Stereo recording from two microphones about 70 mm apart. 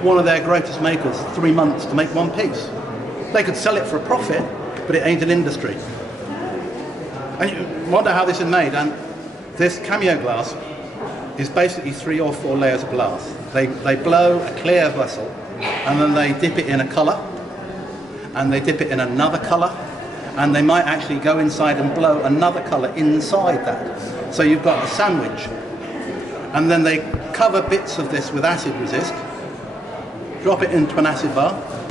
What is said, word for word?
One of their greatest makers, three months to make one piece. They could sell it for a profit, but it ain't an industry. And you wonder how this is made, and this cameo glass is basically three or four layers of glass. They, they blow a clear vessel, and then they dip it in a colour, and they dip it in another colour, and they might actually go inside and blow another colour inside that. So you've got a sandwich. And then they cover bits of this with acid resist, drop it into an acid bath,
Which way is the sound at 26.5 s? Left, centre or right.
Centre.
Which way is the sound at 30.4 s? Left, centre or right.
Centre.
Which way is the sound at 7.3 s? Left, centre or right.
Centre.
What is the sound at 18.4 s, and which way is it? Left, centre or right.
A man's voice, centre.